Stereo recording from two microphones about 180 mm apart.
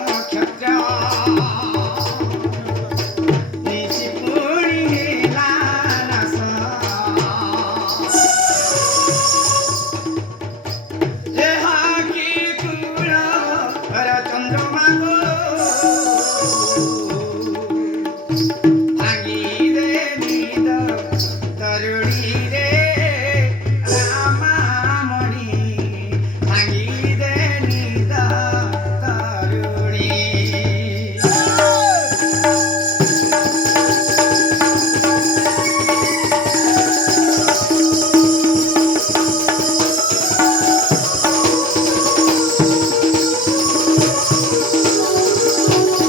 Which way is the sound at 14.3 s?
45° left (ahead or behind).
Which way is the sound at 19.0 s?
45° left (ahead or behind).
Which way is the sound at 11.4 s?
45° left (ahead or behind).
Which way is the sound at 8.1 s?
45° left (ahead or behind).